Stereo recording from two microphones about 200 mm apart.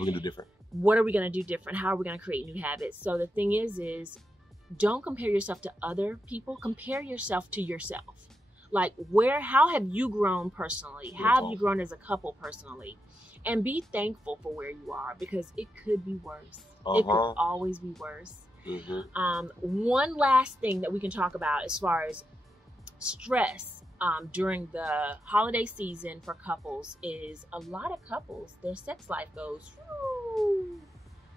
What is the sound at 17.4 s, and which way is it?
A woman's voice, 5° right (ahead or behind).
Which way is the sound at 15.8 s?
Centre (ahead or behind).